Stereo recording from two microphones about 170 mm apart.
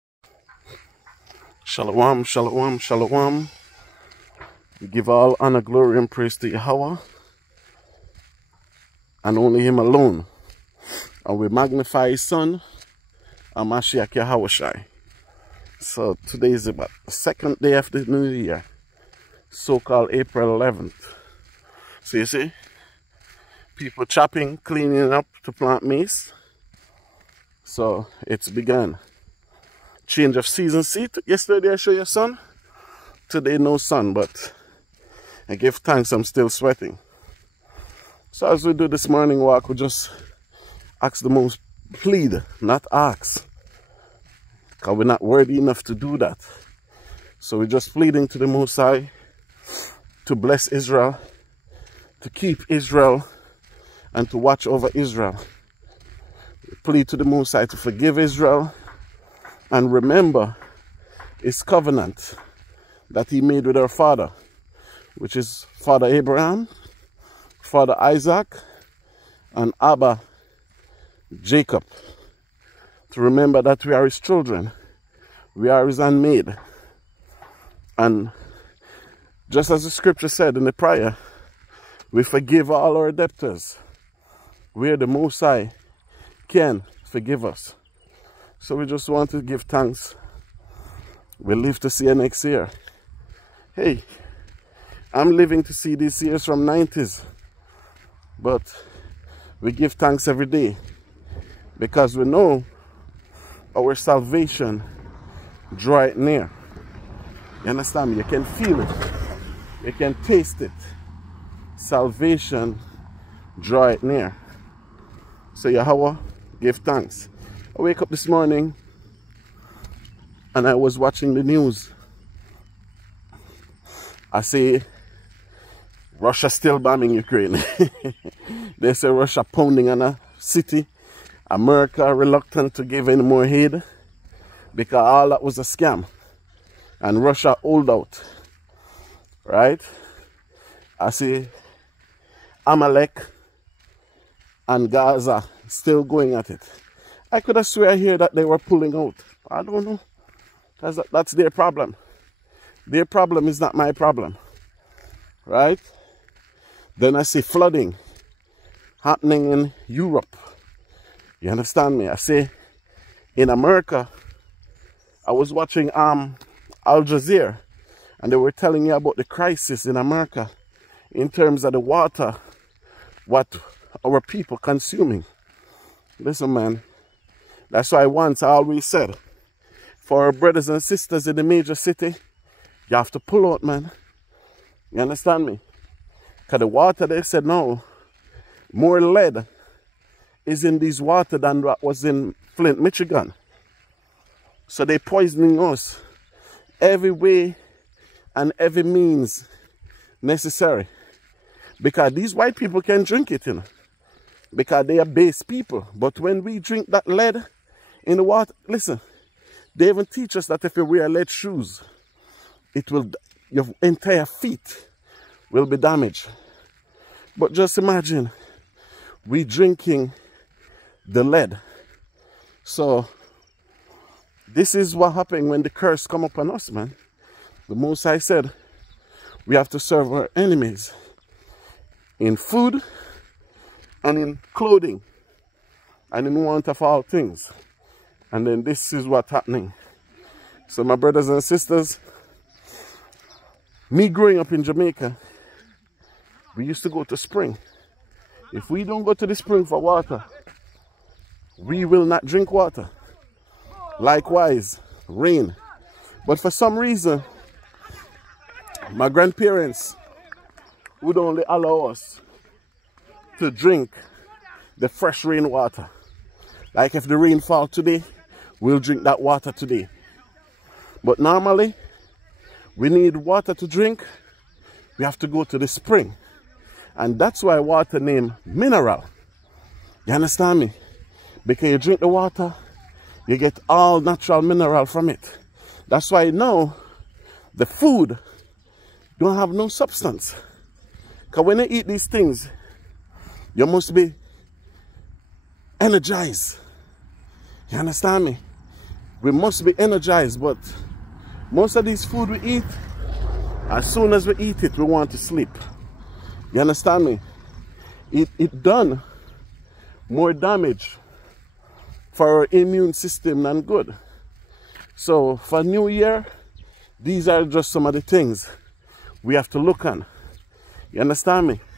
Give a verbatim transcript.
Shalom, shalom, shalom. We give all honor, glory, and praise to Yahweh, and only Him alone. And we magnify His Son, Mashiach Yahawashi. So today is about the second day of the new year, so-called April eleventh. So you see, people chopping, cleaning up to plant maize. So it's begun. Change of season. See, yesterday I showed you sun. Today no sun, but I give thanks I'm still sweating. So as we do this morning walk, we just ask the most, plead, not ask. Because we're not worthy enough to do that. So we're just pleading to the Most High to bless Israel, to keep Israel, and to watch over Israel. We plead to the Most High to forgive Israel and remember His covenant that He made with our father, which is Father Abraham, Father Isaac, and Abba Jacob. To remember that we are His children, we are His handmaid. And just as the scripture said in the prayer, we forgive all our debtors where the Most High can forgive us. So we just want to give thanks. We'll live to see you next year. Hey, I'm living to see these years from nineties, but we give thanks every day because we know our salvation draweth near. You understand me? You can feel it. You can taste it. Salvation draweth near. So Yahweh, give thanks. I wake up this morning and I was watching the news. I say Russia still bombing Ukraine. They say Russia pounding on a city. America reluctant to give any more aid because all that was a scam, and Russia hold out, right? I see Amalek and Gaza still going at it. I could have swear here that they were pulling out. I don't know. That's, that's their problem. Their problem is not my problem, right? Then I see flooding happening in Europe. You understand me? I say in America, I was watching um, Al Jazeera, and they were telling you about the crisis in America in terms of the water, what our people consuming. Listen, man, That's why once I always said, for our brothers and sisters in the major city, you have to pull out, man. You understand me? Because the water, they said, no, more lead is in this water than what was in Flint, Michigan. So they're poisoning us every way and every means necessary. Because these white people can drink it, you know. Because they are base people. But when we drink that lead in the water, listen, they even teach us that if you wear lead shoes, it will, your entire feet will be damaged. But just imagine, we drinking the lead. So this is what happened when the curse come upon us, man. The Most High said we have to serve our enemies in food and in clothing and in want of all things. And then this is what's happening. So my brothers and sisters, me growing up in Jamaica, we used to go to spring. If we don't go to the spring for water, we will not drink water. Likewise, rain. But for some reason, my grandparents would only allow us to drink the fresh rainwater. Like if the rain falls today, we'll drink that water today. But normally, we need water to drink, we have to go to the spring. And that's why water named mineral. You understand me? Because you drink the water, you get all natural mineral from it. That's why now, the food don't have no substance. Because when you eat these things, you must be energized. You understand me? We must be energized, but most of these food we eat, as soon as we eat it, we want to sleep. You understand me? It, it done more damage for our immune system than good. So for New Year, these are just some of the things we have to look on. You understand me?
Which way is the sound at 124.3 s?
15° left (ahead or behind).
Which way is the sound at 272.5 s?
20° left (ahead or behind).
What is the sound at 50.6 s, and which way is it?
Speech, 25° left (ahead or behind).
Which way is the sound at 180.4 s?
10° left (ahead or behind).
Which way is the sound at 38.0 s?
15° left (ahead or behind).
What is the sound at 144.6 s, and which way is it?
A man's voice, 20° left (ahead or behind).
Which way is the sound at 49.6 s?
15° left (ahead or behind).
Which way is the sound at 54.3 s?
15° left (ahead or behind).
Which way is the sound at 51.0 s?
15° left (ahead or behind).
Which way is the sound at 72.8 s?
15° left (ahead or behind).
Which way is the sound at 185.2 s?
10° left (ahead or behind).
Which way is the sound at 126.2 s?
10° left (ahead or behind).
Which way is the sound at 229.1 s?
20° left (ahead or behind).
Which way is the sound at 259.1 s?
20° left (ahead or behind).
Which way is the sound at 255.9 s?
15° left (ahead or behind).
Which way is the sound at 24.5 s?
10° left (ahead or behind).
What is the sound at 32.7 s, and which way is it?
Speech, centre (ahead or behind).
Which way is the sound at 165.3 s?
5° left (ahead or behind).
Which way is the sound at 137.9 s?
15° left (ahead or behind).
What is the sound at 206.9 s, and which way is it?
A man's voice, 20° left (ahead or behind).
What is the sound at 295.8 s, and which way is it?
Speech, 20° left (ahead or behind).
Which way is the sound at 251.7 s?
15° left (ahead or behind).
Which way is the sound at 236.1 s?
15° left (ahead or behind).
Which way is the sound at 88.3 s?
15° left (ahead or behind).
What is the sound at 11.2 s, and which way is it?
Speech, 20° left (ahead or behind).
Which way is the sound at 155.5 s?
20° left (ahead or behind).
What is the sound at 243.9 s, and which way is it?
A man's voice, 15° left (ahead or behind).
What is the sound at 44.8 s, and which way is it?
Speech, 15° left (ahead or behind).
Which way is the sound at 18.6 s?
65° right (ahead or behind).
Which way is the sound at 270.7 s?
15° left (ahead or behind).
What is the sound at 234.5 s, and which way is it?
Speech, 10° left (ahead or behind).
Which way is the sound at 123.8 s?
20° left (ahead or behind).